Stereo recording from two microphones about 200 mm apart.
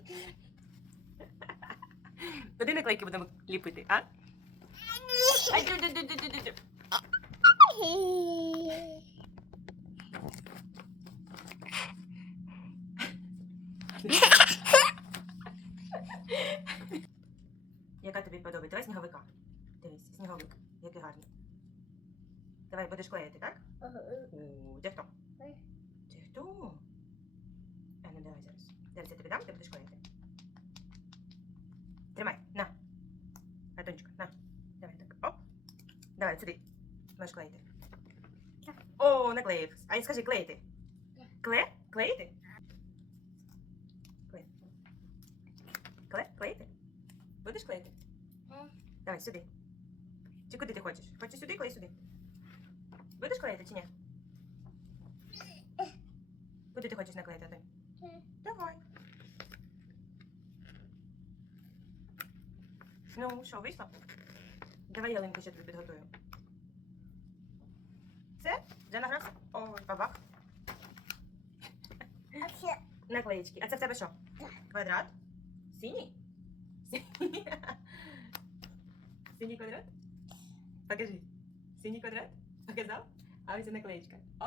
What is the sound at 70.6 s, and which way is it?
Typewriter, 20° left (ahead or behind).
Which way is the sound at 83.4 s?
20° right (ahead or behind).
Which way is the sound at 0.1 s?
20° right (ahead or behind).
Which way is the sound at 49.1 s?
15° right (ahead or behind).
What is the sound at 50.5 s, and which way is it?
A woman's voice, 15° right (ahead or behind).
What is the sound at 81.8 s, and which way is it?
Speech, 20° right (ahead or behind).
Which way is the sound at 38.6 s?
15° right (ahead or behind).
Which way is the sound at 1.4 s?
15° right (ahead or behind).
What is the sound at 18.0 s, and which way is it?
Speech, 15° right (ahead or behind).